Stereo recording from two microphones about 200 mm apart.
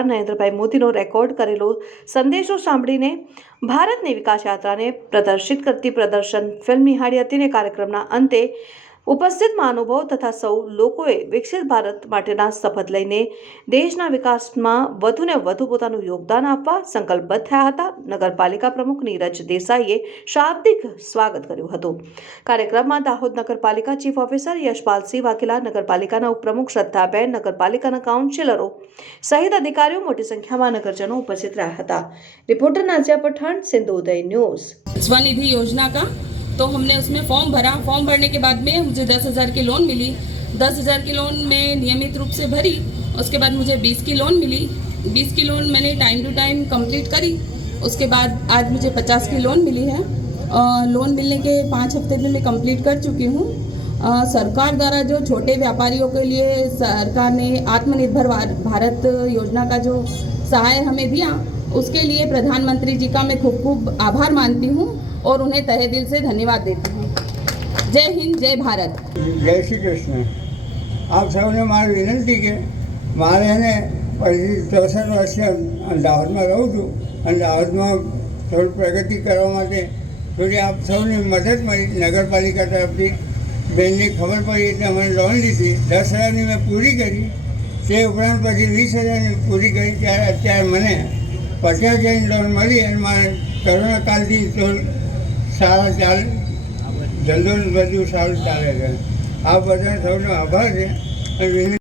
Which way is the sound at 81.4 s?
30° right (ahead or behind).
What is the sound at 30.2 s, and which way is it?
A woman's voice, 20° right (ahead or behind).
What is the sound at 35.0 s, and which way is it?
A man's voice, 30° right (ahead or behind).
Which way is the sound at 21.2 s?
5° right (ahead or behind).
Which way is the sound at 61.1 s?
25° right (ahead or behind).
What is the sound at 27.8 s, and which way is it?
Speech, centre (ahead or behind).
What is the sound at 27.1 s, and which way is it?
A woman's voice, 15° right (ahead or behind).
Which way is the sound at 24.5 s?
5° right (ahead or behind).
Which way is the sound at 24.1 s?
15° right (ahead or behind).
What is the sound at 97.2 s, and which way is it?
A man's voice, 30° right (ahead or behind).